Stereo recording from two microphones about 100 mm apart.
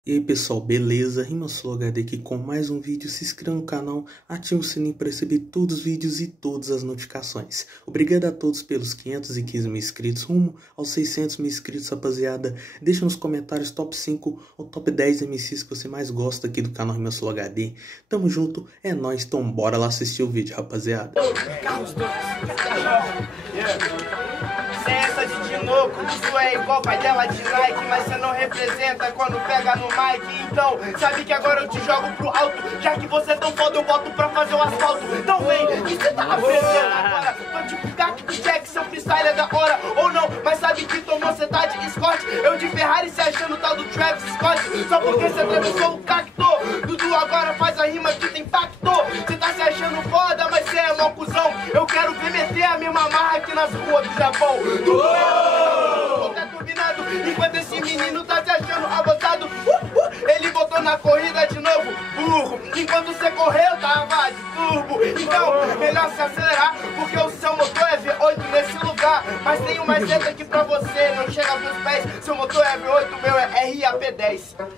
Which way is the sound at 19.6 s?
30° right (ahead or behind).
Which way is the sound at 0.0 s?
30° right (ahead or behind).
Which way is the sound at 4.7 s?
20° right (ahead or behind).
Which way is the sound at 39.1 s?
Centre (ahead or behind).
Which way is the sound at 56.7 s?
Centre (ahead or behind).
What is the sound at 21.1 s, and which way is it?
Speech, centre (ahead or behind).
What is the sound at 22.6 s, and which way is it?
Music, centre (ahead or behind).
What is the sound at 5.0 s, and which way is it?
Speech, 30° right (ahead or behind).